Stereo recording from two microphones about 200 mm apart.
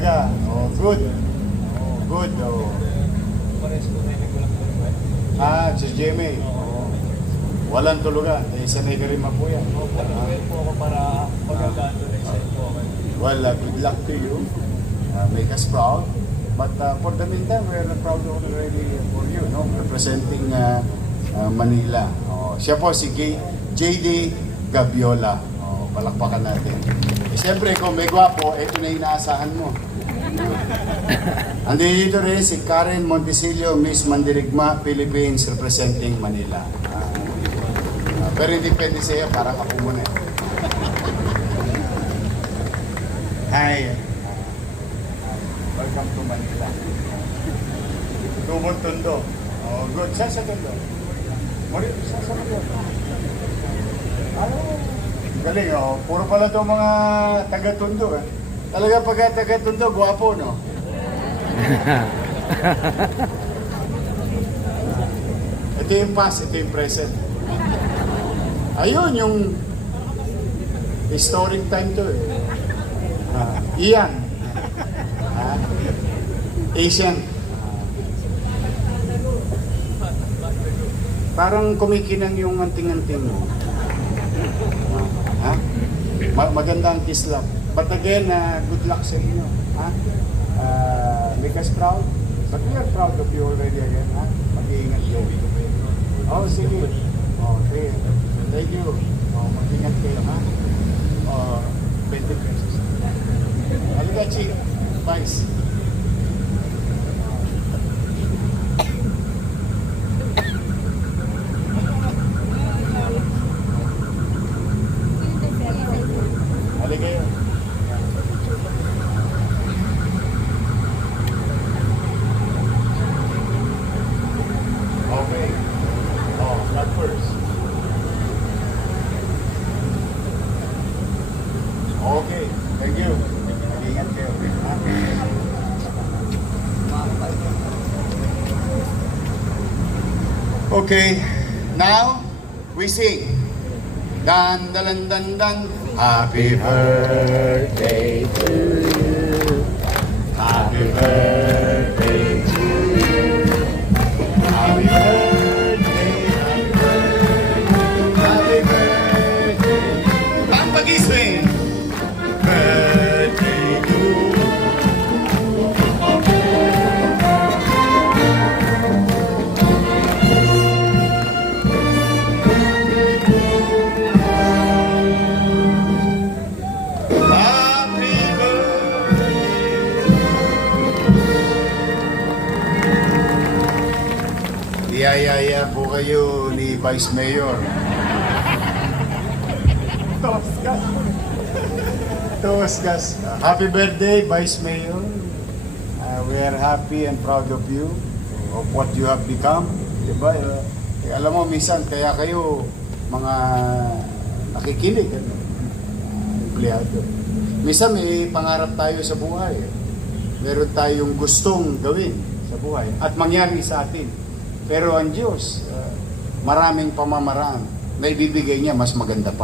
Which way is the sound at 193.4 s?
25° right (ahead or behind).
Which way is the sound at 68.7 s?
25° right (ahead or behind).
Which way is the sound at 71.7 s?
25° right (ahead or behind).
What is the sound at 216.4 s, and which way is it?
A man's voice, 25° right (ahead or behind).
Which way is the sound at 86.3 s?
25° right (ahead or behind).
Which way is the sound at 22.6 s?
25° right (ahead or behind).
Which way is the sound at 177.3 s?
65° right (ahead or behind).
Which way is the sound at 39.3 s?
35° right (ahead or behind).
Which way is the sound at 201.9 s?
25° right (ahead or behind).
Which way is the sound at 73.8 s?
25° right (ahead or behind).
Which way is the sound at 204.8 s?
25° right (ahead or behind).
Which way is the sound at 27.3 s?
25° right (ahead or behind).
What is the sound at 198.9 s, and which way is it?
A man's voice, 25° right (ahead or behind).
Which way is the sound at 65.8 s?
25° right (ahead or behind).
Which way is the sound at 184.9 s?
60° right (ahead or behind).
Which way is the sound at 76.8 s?
25° right (ahead or behind).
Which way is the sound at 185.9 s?
20° right (ahead or behind).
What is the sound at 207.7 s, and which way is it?
A man's voice, 25° right (ahead or behind).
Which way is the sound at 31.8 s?
25° right (ahead or behind).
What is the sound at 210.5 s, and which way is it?
A man's voice, 25° right (ahead or behind).